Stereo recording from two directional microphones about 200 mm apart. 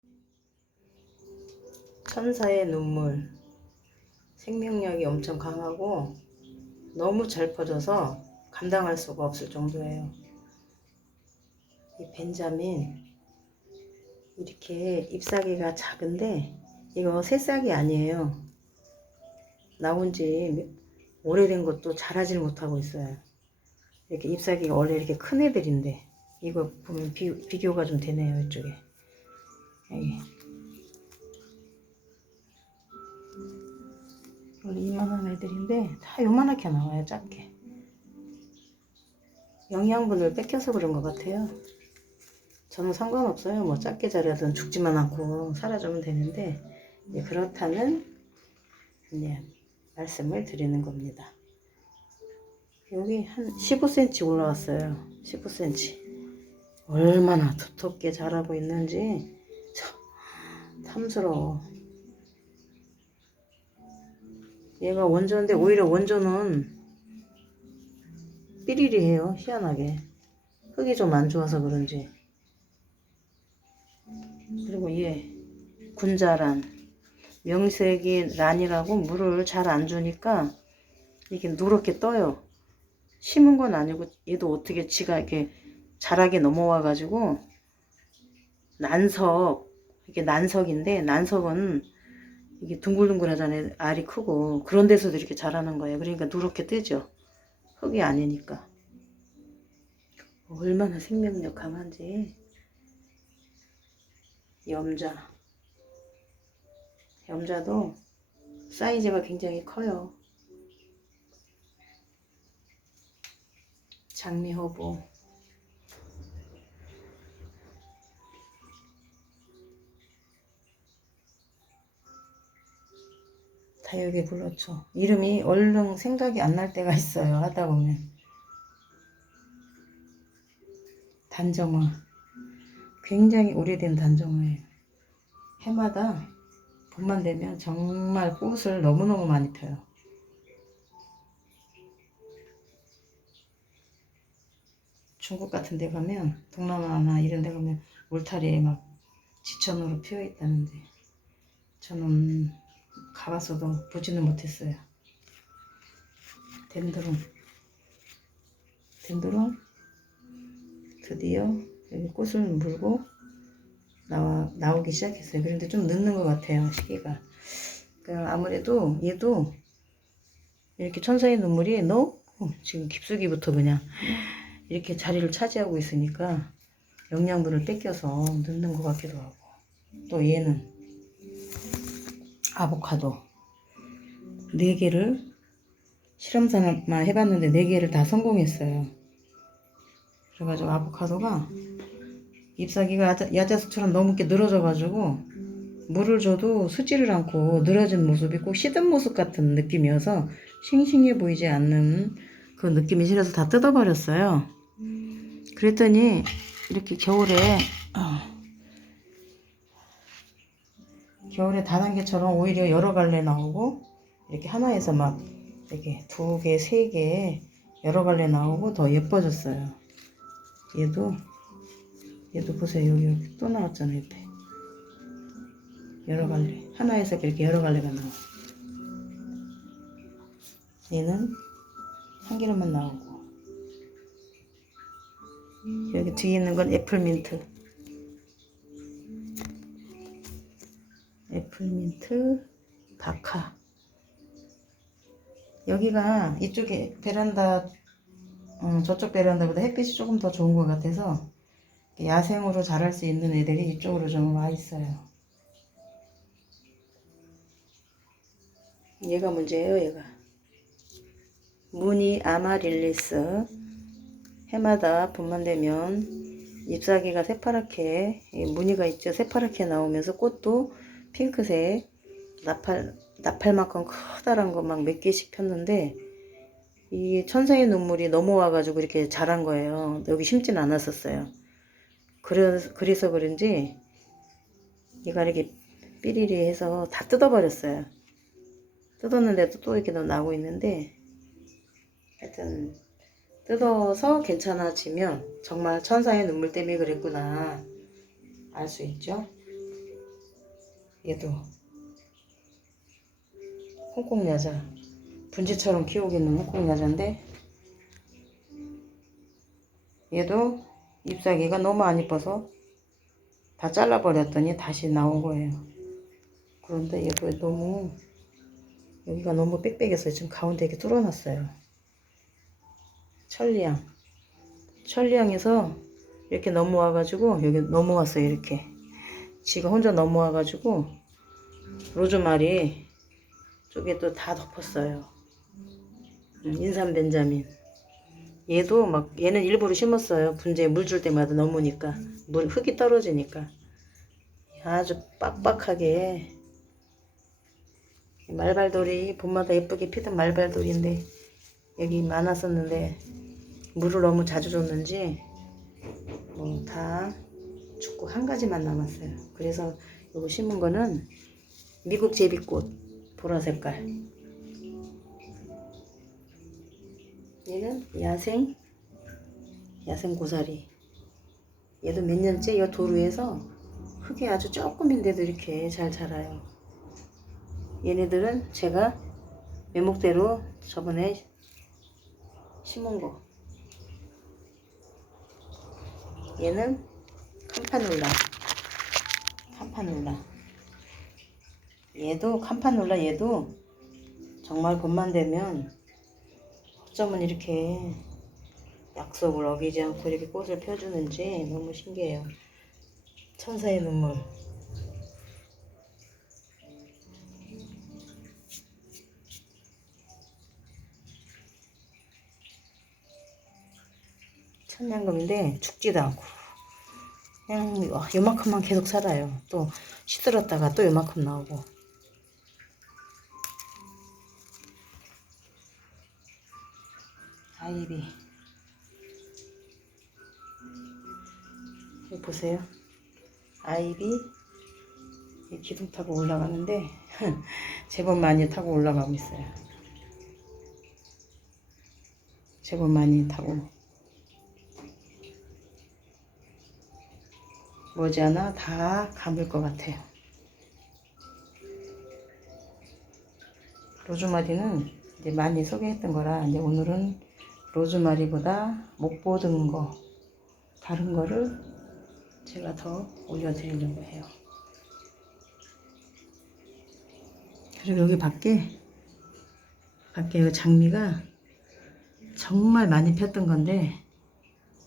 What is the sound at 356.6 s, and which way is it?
A woman's voice, 15° right (ahead or behind).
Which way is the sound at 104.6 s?
Centre (ahead or behind).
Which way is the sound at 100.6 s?
5° right (ahead or behind).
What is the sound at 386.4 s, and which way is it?
Speech, centre (ahead or behind).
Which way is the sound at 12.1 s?
Centre (ahead or behind).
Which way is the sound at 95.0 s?
5° right (ahead or behind).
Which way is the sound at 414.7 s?
15° right (ahead or behind).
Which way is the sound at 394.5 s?
5° left (ahead or behind).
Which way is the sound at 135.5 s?
5° right (ahead or behind).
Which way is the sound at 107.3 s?
15° right (ahead or behind).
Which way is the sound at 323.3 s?
10° right (ahead or behind).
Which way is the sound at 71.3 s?
10° right (ahead or behind).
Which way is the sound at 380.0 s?
5° right (ahead or behind).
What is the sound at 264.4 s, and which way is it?
Speech, 10° right (ahead or behind).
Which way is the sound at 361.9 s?
15° right (ahead or behind).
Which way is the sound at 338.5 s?
Centre (ahead or behind).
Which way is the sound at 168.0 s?
10° right (ahead or behind).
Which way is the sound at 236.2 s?
10° right (ahead or behind).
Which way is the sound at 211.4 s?
10° right (ahead or behind).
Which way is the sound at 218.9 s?
75° right (ahead or behind).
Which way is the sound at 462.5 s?
Centre (ahead or behind).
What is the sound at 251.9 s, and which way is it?
A woman's voice, 15° right (ahead or behind).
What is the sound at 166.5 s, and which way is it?
Speech, 10° right (ahead or behind).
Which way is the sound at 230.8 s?
25° right (ahead or behind).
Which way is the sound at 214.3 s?
15° right (ahead or behind).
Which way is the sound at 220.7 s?
15° right (ahead or behind).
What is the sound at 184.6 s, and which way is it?
Speech, 5° right (ahead or behind).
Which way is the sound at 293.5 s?
10° right (ahead or behind).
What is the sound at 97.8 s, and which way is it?
Speech, 5° right (ahead or behind).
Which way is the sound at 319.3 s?
10° right (ahead or behind).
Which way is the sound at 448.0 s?
10° right (ahead or behind).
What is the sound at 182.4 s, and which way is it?
Speech, 10° right (ahead or behind).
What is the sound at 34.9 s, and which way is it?
A woman's voice, 5° right (ahead or behind).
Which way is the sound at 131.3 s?
15° right (ahead or behind).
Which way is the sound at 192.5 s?
5° right (ahead or behind).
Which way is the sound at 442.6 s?
15° right (ahead or behind).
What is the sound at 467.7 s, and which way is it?
Speech, 25° right (ahead or behind).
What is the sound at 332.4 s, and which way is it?
Speech, 5° right (ahead or behind).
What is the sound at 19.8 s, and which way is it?
Speech, 10° right (ahead or behind).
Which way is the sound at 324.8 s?
10° right (ahead or behind).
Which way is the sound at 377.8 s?
5° right (ahead or behind).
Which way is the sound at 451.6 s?
25° right (ahead or behind).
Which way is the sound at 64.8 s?
10° right (ahead or behind).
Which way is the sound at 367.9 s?
10° right (ahead or behind).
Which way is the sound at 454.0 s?
10° right (ahead or behind).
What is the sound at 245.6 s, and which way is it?
A woman's voice, 15° right (ahead or behind).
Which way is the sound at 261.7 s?
10° right (ahead or behind).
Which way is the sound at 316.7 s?
10° right (ahead or behind).